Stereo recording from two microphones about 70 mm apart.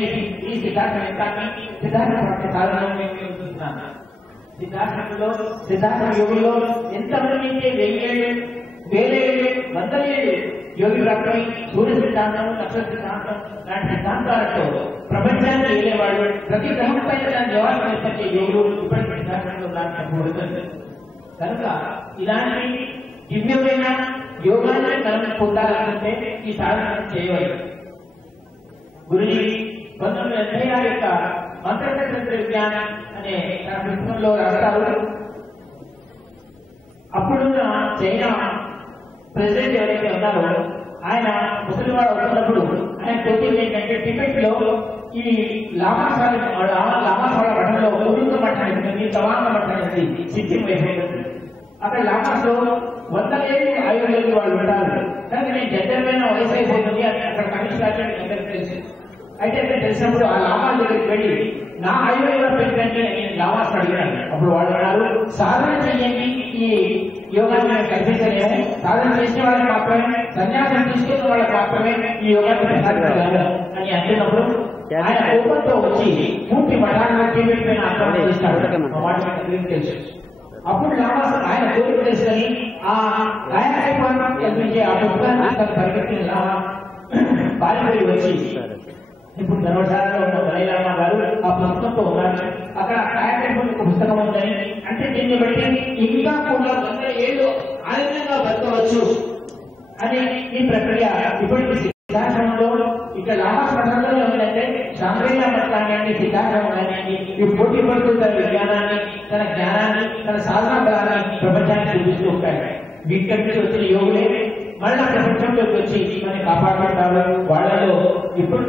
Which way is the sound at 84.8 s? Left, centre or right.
Centre.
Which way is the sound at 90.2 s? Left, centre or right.
Centre.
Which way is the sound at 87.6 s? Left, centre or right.
Centre.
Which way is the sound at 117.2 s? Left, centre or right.
Centre.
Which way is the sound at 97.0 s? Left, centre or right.
Centre.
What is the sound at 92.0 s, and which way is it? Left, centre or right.
Chant, centre.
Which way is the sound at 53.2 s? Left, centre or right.
Centre.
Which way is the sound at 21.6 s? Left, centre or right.
Centre.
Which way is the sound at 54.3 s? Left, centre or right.
Centre.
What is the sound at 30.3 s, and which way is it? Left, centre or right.
A man's voice, centre.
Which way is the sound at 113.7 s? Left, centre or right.
Centre.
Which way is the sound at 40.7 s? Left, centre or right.
Centre.